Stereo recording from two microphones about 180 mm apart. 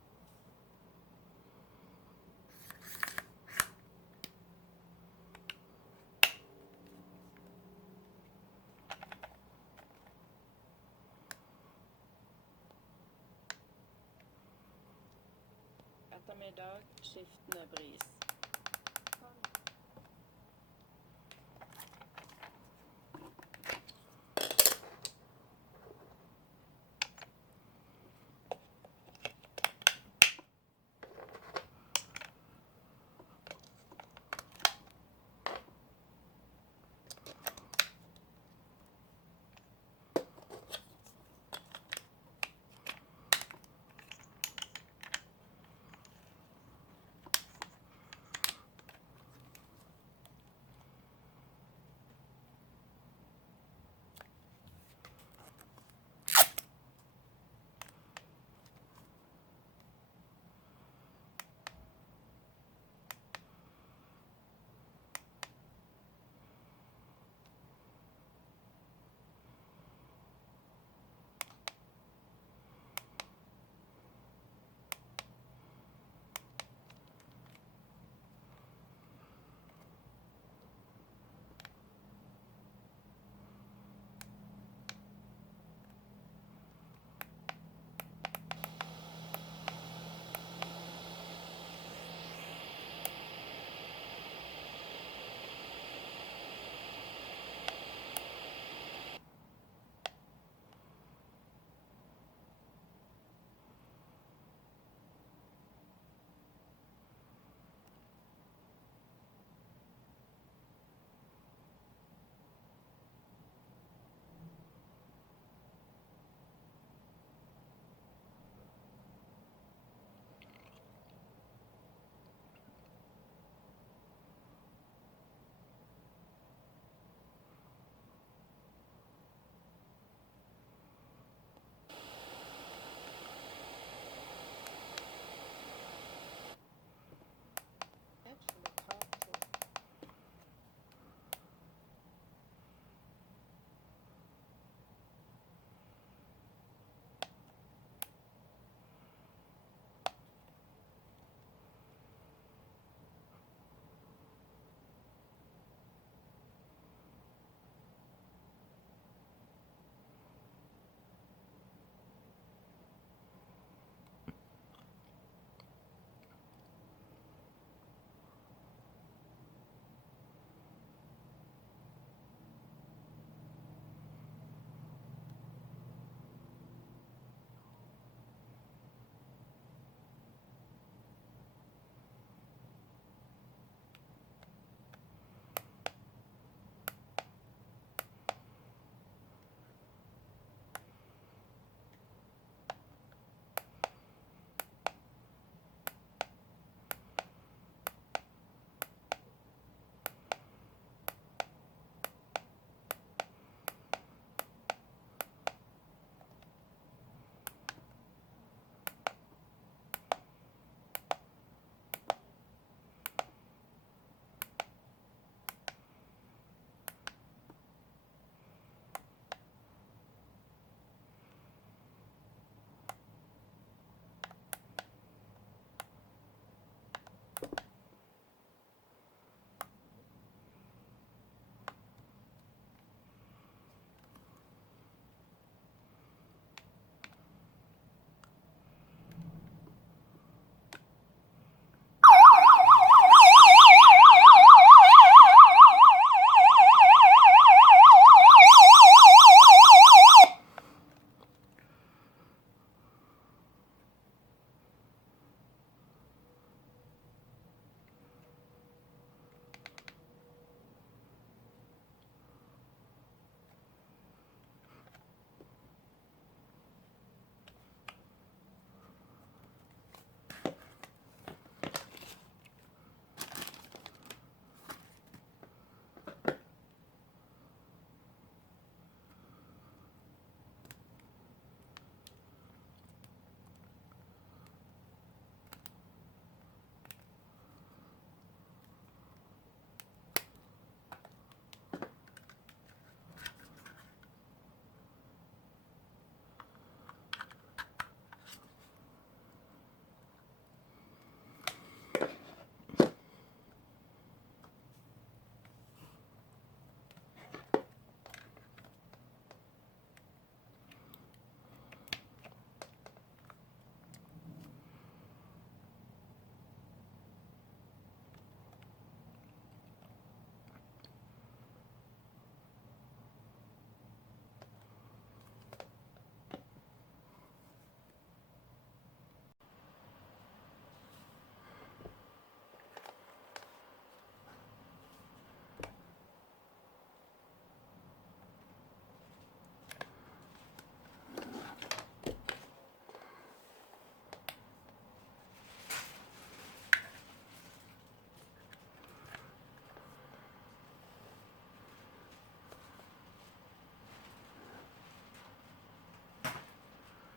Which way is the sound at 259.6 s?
Centre (ahead or behind).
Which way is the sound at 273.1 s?
20° right (ahead or behind).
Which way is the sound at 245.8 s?
15° right (ahead or behind).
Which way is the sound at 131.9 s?
25° right (ahead or behind).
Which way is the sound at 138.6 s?
10° right (ahead or behind).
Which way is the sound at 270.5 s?
Centre (ahead or behind).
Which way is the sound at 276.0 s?
20° left (ahead or behind).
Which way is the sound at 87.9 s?
15° right (ahead or behind).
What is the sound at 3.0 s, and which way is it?
Scissors, 10° left (ahead or behind).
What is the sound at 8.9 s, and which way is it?
Typing, 10° right (ahead or behind).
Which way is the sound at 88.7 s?
25° right (ahead or behind).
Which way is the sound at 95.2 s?
30° right (ahead or behind).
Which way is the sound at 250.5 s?
Centre (ahead or behind).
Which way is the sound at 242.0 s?
20° right (ahead or behind).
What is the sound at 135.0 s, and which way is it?
White noise, 30° right (ahead or behind).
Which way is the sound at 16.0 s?
35° right (ahead or behind).